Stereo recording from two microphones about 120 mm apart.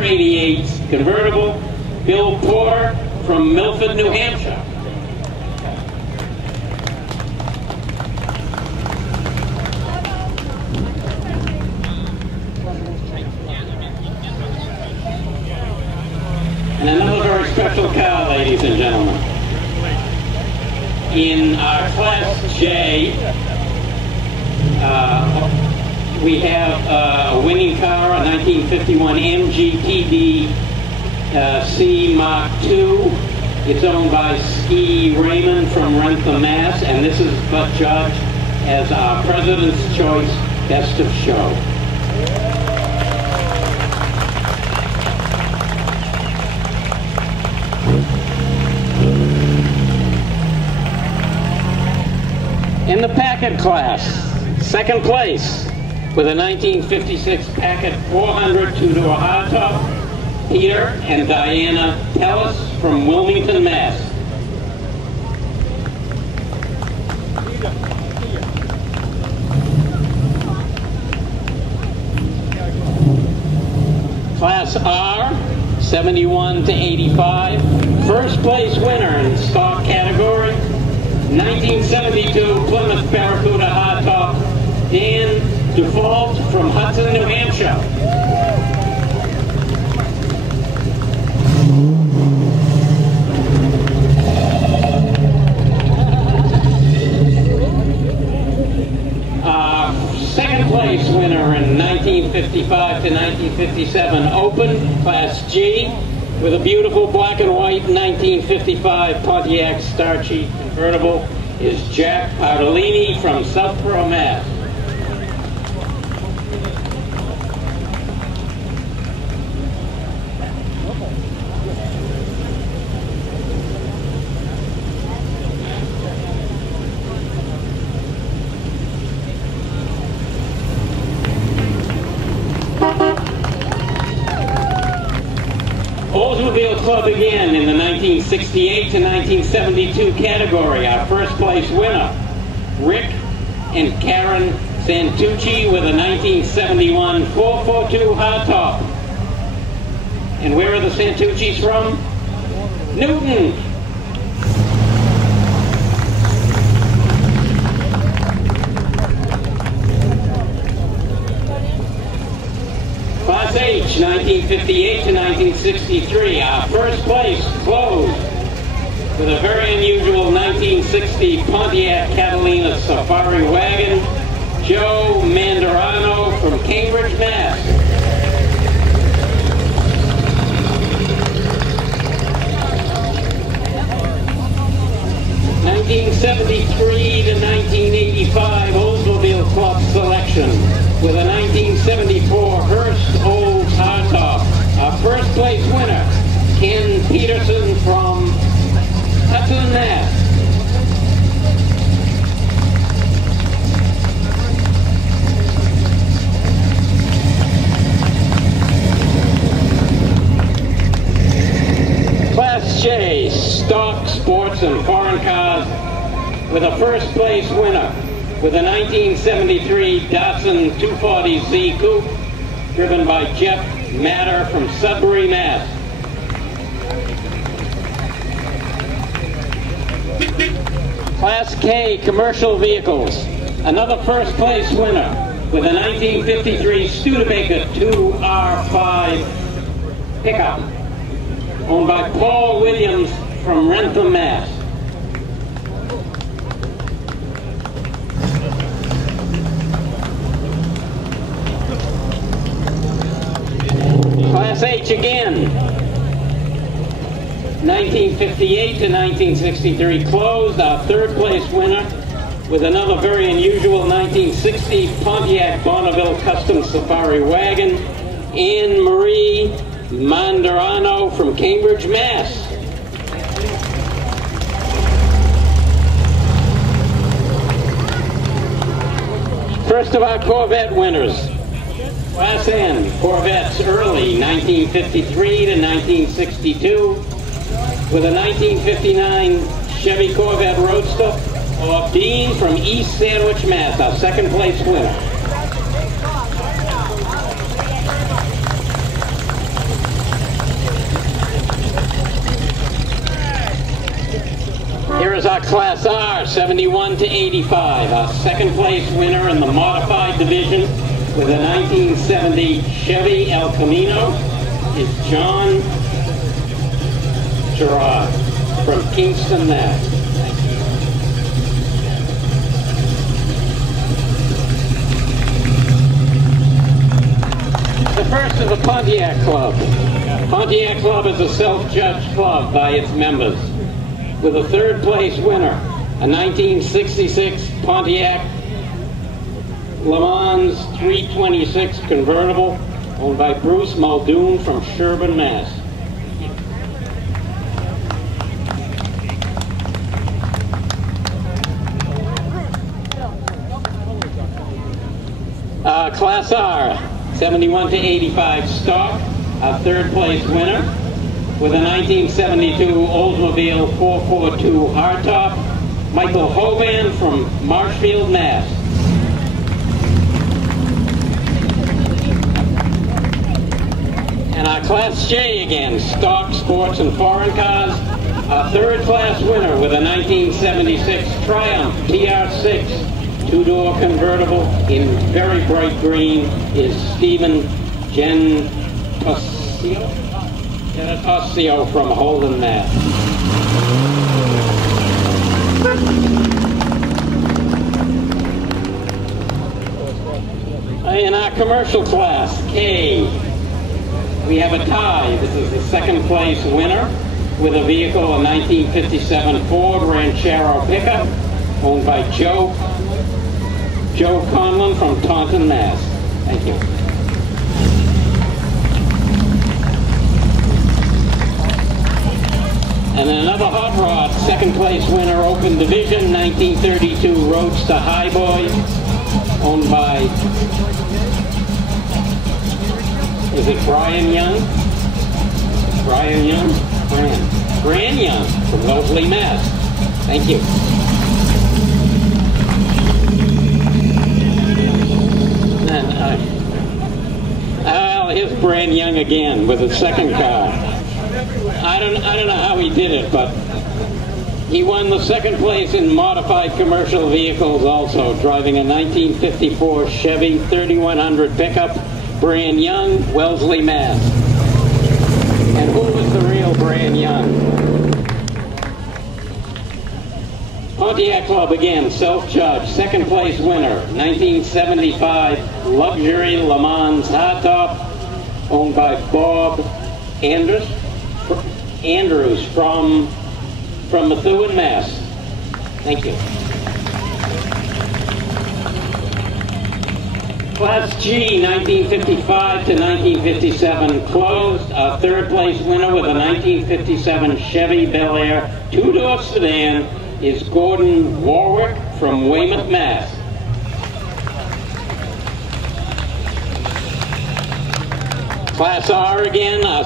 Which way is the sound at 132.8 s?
45° right (ahead or behind).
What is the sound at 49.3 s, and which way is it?
Vehicle, 35° right (ahead or behind).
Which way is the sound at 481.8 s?
55° right (ahead or behind).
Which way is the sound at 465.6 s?
30° right (ahead or behind).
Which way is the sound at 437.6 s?
60° right (ahead or behind).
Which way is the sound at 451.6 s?
55° right (ahead or behind).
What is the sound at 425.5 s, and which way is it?
Speech, 60° right (ahead or behind).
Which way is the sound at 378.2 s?
60° right (ahead or behind).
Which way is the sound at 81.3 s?
55° right (ahead or behind).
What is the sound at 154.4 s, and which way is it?
Vehicle, 35° right (ahead or behind).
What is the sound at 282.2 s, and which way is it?
Speech, 55° right (ahead or behind).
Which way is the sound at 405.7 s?
65° right (ahead or behind).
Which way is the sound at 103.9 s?
55° right (ahead or behind).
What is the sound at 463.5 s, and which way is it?
Speech, 50° right (ahead or behind).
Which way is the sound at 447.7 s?
50° right (ahead or behind).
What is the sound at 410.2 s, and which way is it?
Speech, 60° right (ahead or behind).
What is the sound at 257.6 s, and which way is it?
Speech, 55° right (ahead or behind).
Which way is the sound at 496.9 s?
60° right (ahead or behind).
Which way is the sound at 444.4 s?
30° right (ahead or behind).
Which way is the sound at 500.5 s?
55° right (ahead or behind).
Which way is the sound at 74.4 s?
50° right (ahead or behind).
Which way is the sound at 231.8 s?
35° right (ahead or behind).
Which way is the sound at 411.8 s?
55° right (ahead or behind).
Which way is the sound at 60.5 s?
60° right (ahead or behind).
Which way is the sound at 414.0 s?
60° right (ahead or behind).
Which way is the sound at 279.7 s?
35° right (ahead or behind).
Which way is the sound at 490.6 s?
75° right (ahead or behind).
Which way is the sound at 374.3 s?
50° right (ahead or behind).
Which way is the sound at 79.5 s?
65° right (ahead or behind).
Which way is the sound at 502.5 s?
60° right (ahead or behind).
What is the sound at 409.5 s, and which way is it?
Speech, 70° right (ahead or behind).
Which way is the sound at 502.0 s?
50° right (ahead or behind).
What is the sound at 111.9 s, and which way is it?
A man's voice, 60° right (ahead or behind).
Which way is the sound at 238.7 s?
65° right (ahead or behind).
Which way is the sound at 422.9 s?
55° right (ahead or behind).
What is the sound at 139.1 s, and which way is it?
Speech, 60° right (ahead or behind).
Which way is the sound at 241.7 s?
60° right (ahead or behind).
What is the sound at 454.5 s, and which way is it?
A man's voice, 55° right (ahead or behind).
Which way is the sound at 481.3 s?
50° right (ahead or behind).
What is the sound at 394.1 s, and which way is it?
Vehicle, 30° right (ahead or behind).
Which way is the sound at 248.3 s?
45° right (ahead or behind).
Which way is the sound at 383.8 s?
55° right (ahead or behind).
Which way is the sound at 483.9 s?
55° right (ahead or behind).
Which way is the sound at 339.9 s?
55° right (ahead or behind).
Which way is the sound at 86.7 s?
60° right (ahead or behind).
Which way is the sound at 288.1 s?
60° right (ahead or behind).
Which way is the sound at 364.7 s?
60° right (ahead or behind).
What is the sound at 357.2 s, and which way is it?
A man's voice, 55° right (ahead or behind).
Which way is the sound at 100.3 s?
55° right (ahead or behind).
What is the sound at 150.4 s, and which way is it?
Speech, 60° right (ahead or behind).